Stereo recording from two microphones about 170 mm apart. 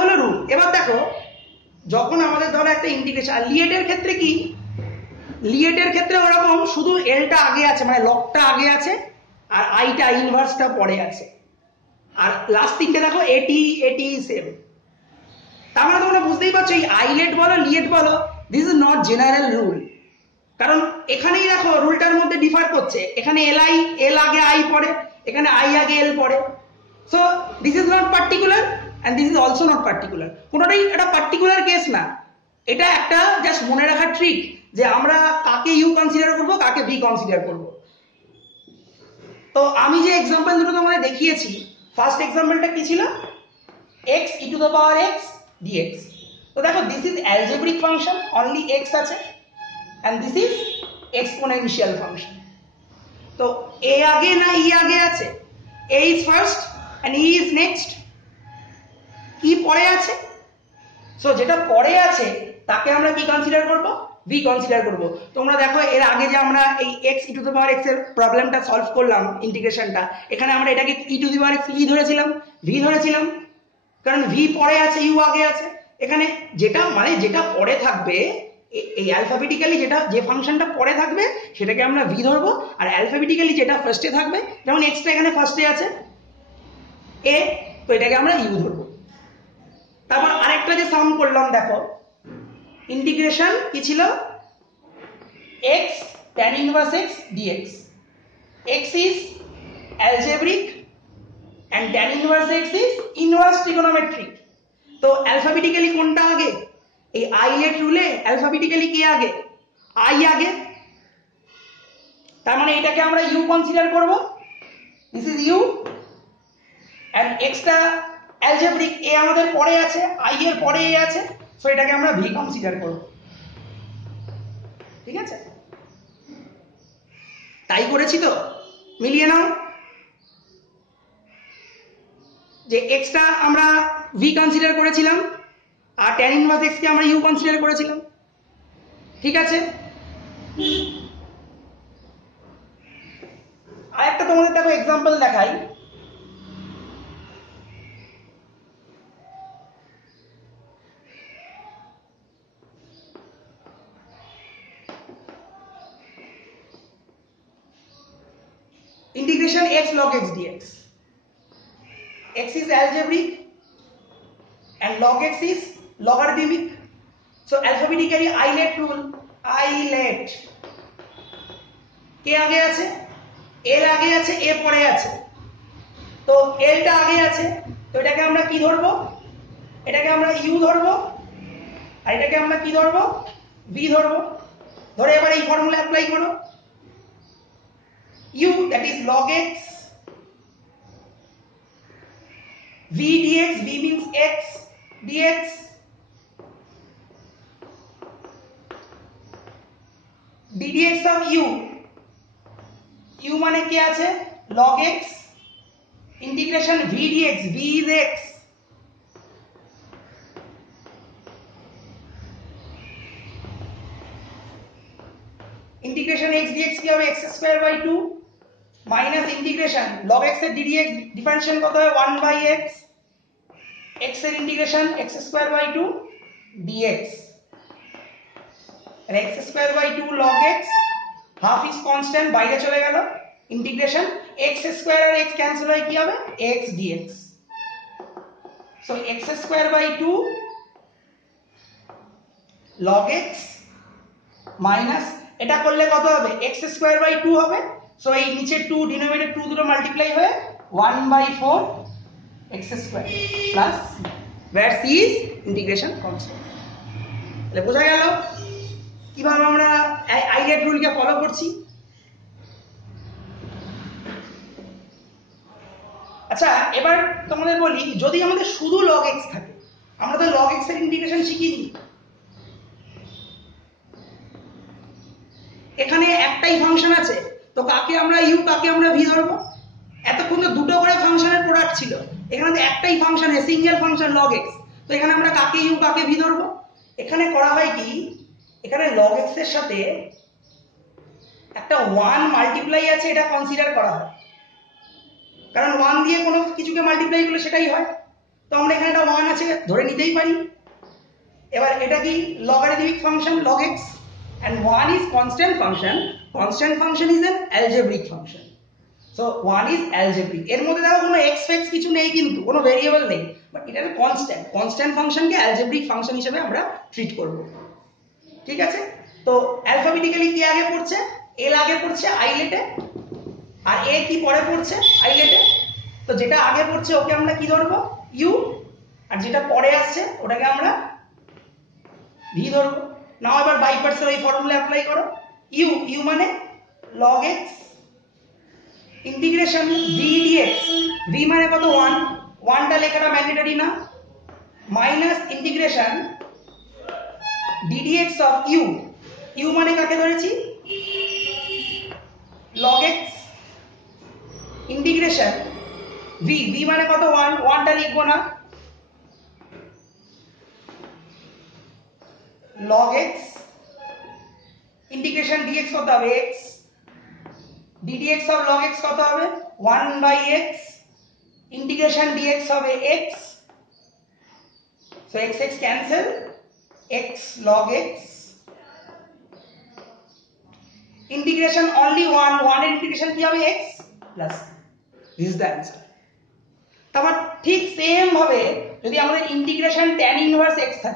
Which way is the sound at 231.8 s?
50° left (ahead or behind).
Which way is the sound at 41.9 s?
55° left (ahead or behind).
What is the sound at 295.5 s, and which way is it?
A woman's voice, 60° left (ahead or behind).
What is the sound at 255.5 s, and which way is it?
A woman's voice, 65° left (ahead or behind).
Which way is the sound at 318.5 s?
60° left (ahead or behind).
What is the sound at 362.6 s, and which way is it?
A woman's voice, 55° left (ahead or behind).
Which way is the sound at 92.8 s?
50° left (ahead or behind).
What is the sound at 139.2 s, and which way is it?
A woman's voice, 55° left (ahead or behind).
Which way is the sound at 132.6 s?
55° left (ahead or behind).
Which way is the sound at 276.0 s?
65° left (ahead or behind).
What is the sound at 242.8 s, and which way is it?
A woman's voice, 50° left (ahead or behind).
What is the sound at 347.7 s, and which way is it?
A woman's voice, 55° left (ahead or behind).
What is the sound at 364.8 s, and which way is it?
A woman's voice, 55° left (ahead or behind).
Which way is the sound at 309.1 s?
55° left (ahead or behind).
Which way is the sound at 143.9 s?
45° left (ahead or behind).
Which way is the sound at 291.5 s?
55° left (ahead or behind).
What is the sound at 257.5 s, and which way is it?
A woman's voice, 60° left (ahead or behind).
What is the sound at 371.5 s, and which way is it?
A man's voice, 50° left (ahead or behind).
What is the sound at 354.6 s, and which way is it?
A woman's voice, 55° left (ahead or behind).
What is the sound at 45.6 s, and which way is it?
Speech, 45° left (ahead or behind).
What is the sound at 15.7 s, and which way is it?
A man's voice, 60° left (ahead or behind).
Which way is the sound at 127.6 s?
60° left (ahead or behind).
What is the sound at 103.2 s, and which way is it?
A woman's voice, 25° left (ahead or behind).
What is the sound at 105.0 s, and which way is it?
A woman's voice, 60° left (ahead or behind).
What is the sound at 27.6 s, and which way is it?
A woman's voice, 65° left (ahead or behind).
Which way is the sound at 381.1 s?
55° left (ahead or behind).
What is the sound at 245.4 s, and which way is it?
A woman's voice, 45° left (ahead or behind).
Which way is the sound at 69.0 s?
60° left (ahead or behind).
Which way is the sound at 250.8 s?
25° left (ahead or behind).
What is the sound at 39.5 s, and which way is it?
A woman's voice, 55° left (ahead or behind).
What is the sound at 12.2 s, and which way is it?
A woman's voice, 55° left (ahead or behind).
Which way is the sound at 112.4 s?
45° left (ahead or behind).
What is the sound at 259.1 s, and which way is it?
A woman's voice, 60° left (ahead or behind).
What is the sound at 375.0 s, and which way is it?
A man's voice, 55° left (ahead or behind).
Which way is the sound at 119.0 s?
40° left (ahead or behind).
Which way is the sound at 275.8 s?
70° left (ahead or behind).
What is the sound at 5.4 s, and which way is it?
A man's voice, 65° left (ahead or behind).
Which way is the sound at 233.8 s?
50° left (ahead or behind).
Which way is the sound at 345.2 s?
55° left (ahead or behind).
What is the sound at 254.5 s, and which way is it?
A woman's voice, 55° left (ahead or behind).